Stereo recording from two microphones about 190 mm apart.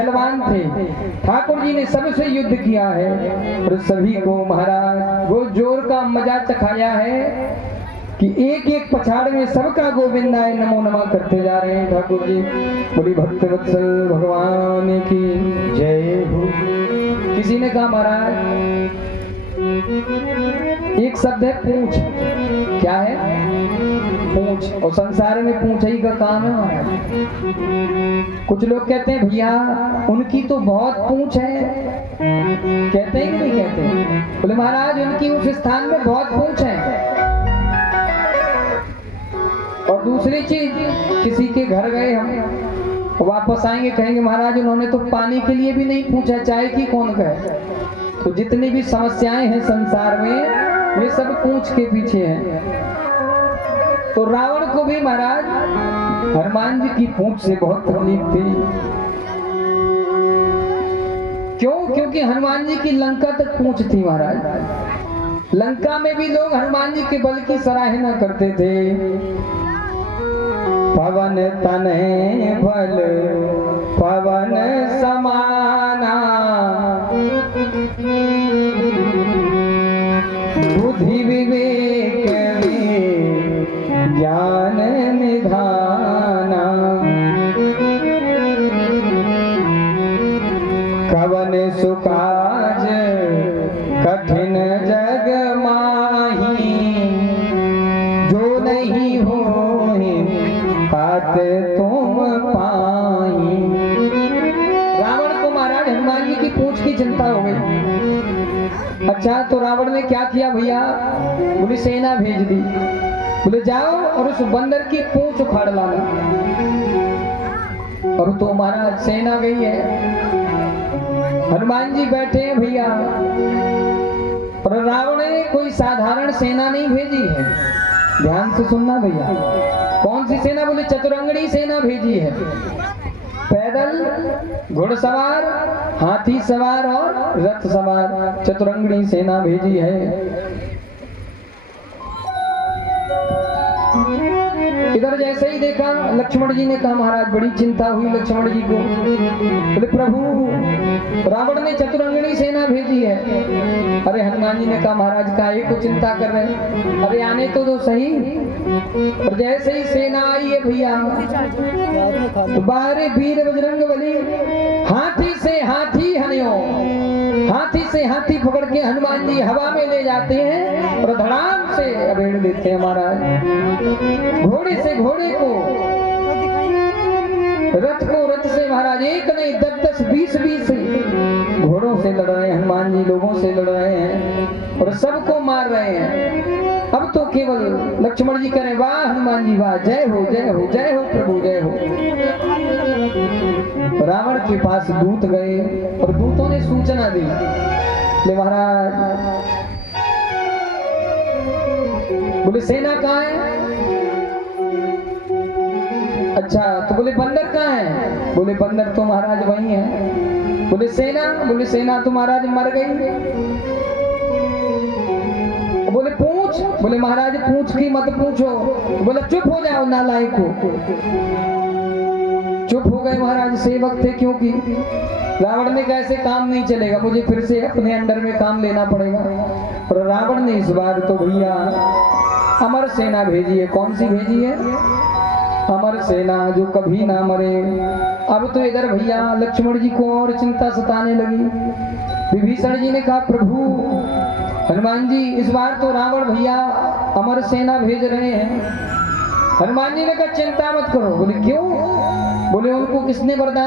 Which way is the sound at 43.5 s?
20° left (ahead or behind).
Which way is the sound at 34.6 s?
20° left (ahead or behind).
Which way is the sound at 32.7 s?
20° left (ahead or behind).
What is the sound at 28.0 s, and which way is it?
A woman's voice, 20° left (ahead or behind).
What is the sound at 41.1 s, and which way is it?
A woman's voice, 20° left (ahead or behind).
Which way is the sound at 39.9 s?
20° left (ahead or behind).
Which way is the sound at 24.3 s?
25° left (ahead or behind).